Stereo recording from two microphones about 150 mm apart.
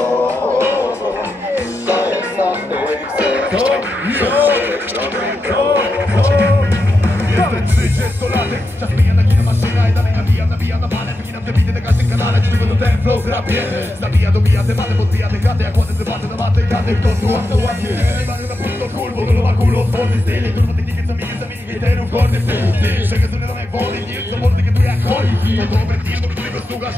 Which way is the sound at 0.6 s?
15° right (ahead or behind).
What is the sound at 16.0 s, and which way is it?
Music, 15° right (ahead or behind).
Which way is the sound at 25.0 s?
15° right (ahead or behind).